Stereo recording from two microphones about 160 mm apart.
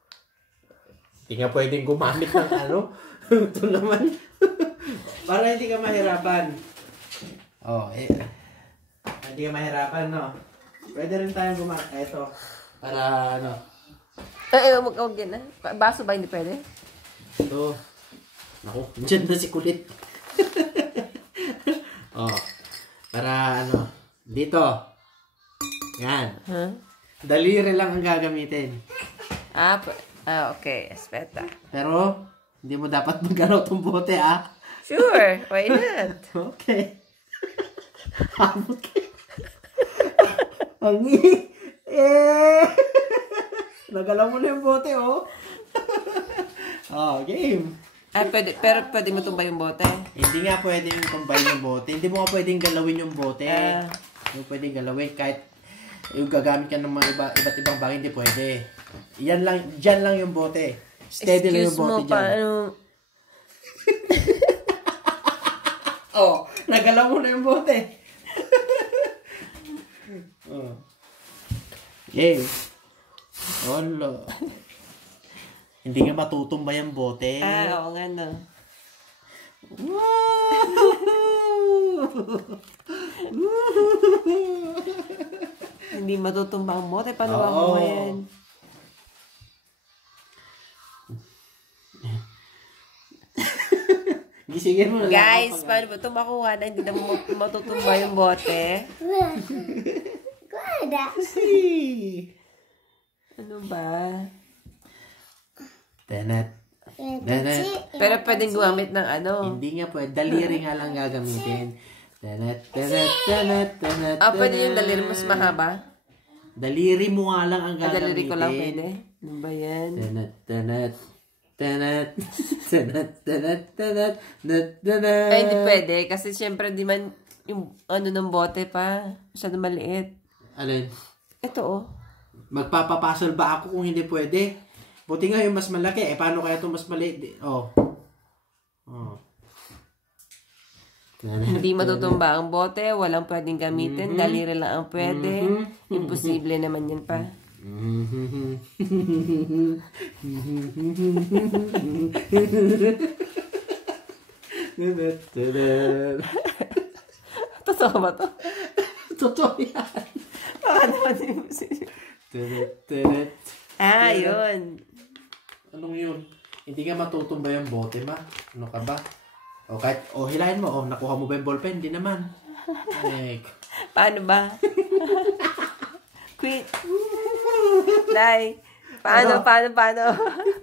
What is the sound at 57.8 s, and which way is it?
A man's voice, 55° right (ahead or behind).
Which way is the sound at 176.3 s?
40° left (ahead or behind).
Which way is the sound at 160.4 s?
45° left (ahead or behind).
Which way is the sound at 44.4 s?
50° right (ahead or behind).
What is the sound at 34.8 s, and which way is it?
Speech, 15° right (ahead or behind).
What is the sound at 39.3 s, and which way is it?
Laughter, centre (ahead or behind).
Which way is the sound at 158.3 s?
25° right (ahead or behind).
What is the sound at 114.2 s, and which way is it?
Speech, 30° left (ahead or behind).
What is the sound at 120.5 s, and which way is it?
A man's voice, 30° right (ahead or behind).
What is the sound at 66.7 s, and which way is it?
A man's voice, 50° right (ahead or behind).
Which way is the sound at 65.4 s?
65° right (ahead or behind).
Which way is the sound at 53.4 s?
40° left (ahead or behind).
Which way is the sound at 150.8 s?
35° left (ahead or behind).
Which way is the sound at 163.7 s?
45° left (ahead or behind).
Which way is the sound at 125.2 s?
25° left (ahead or behind).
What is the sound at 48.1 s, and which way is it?
Speech, 35° left (ahead or behind).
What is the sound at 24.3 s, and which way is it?
Speech, 40° right (ahead or behind).